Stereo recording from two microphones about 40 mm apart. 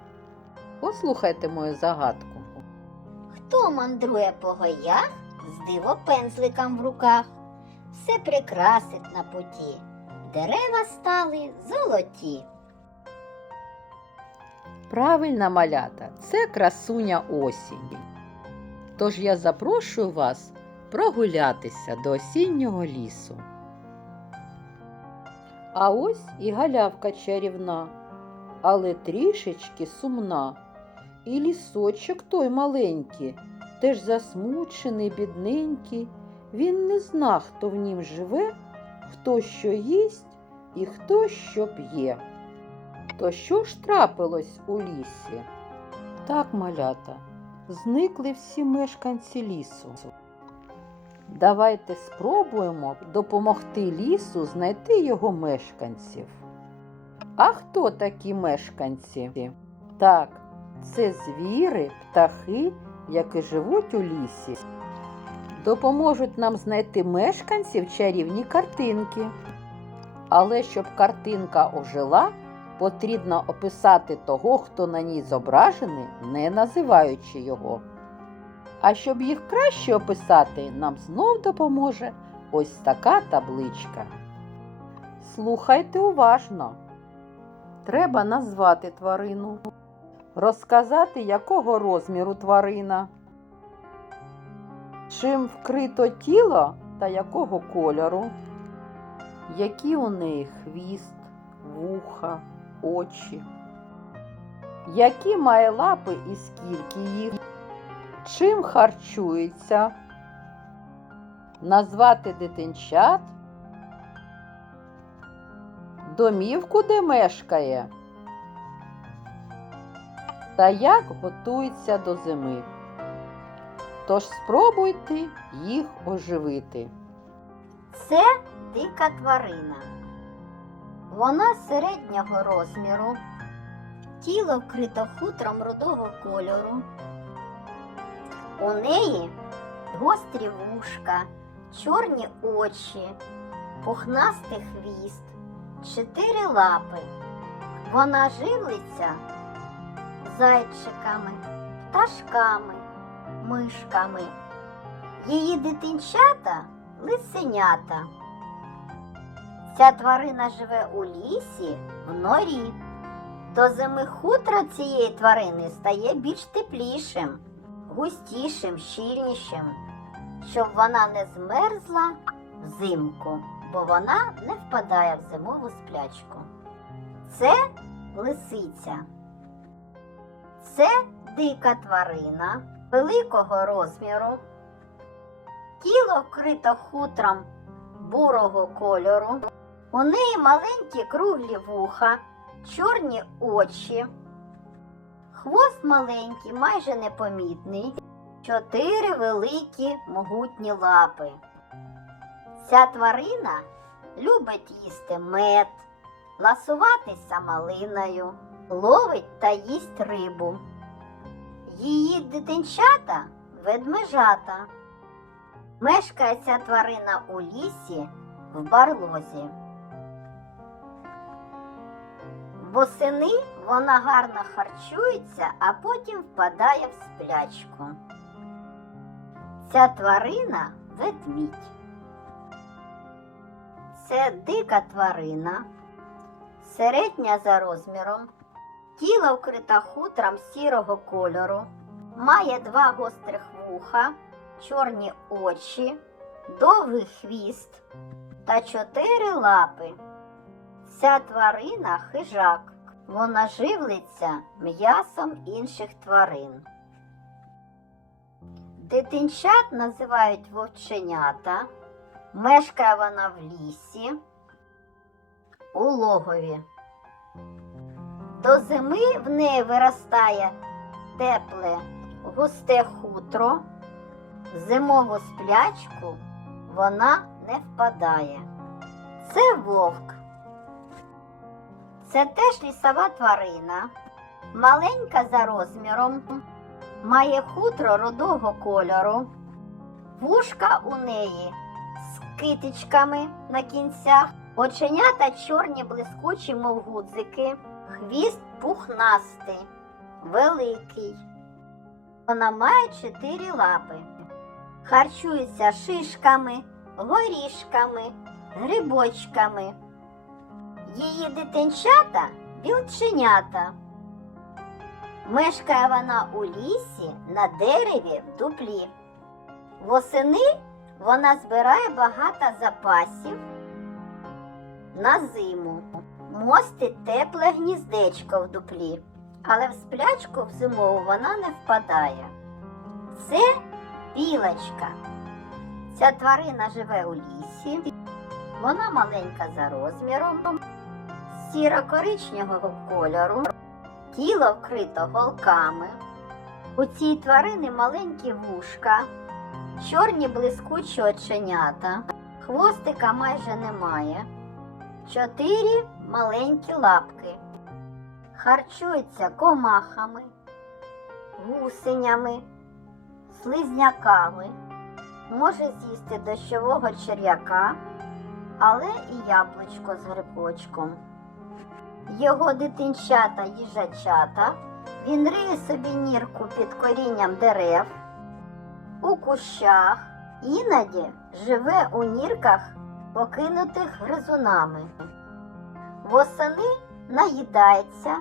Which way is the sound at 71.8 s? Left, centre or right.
Left.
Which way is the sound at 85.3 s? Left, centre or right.
Left.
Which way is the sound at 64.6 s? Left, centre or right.
Centre.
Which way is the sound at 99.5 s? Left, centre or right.
Left.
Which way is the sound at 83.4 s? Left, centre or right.
Centre.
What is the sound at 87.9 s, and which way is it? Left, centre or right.
A woman's voice, left.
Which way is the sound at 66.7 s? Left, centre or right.
Left.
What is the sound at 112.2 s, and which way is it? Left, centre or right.
Speech, centre.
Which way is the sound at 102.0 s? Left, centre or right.
Left.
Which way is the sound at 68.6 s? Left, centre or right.
Left.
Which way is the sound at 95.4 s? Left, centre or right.
Left.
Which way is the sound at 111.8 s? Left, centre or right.
Left.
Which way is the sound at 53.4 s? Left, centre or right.
Left.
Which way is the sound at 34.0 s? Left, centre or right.
Left.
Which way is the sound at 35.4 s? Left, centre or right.
Left.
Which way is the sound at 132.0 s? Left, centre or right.
Centre.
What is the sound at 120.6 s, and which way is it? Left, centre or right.
Speech, centre.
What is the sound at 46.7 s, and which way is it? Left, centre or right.
Speech, left.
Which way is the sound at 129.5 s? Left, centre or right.
Centre.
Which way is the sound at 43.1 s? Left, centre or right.
Left.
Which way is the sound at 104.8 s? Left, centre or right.
Left.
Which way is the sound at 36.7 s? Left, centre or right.
Left.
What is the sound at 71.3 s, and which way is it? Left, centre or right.
Speech, centre.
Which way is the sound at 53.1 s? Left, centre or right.
Left.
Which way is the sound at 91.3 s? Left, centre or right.
Left.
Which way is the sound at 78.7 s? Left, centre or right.
Centre.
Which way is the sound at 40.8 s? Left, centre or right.
Left.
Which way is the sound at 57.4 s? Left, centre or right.
Right.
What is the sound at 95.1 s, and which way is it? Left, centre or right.
Speech, left.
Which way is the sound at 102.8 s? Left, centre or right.
Left.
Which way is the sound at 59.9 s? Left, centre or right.
Right.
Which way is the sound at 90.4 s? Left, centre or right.
Left.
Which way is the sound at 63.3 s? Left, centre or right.
Left.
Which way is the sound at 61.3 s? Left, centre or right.
Right.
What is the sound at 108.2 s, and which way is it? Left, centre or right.
Speech, left.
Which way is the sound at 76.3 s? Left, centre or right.
Left.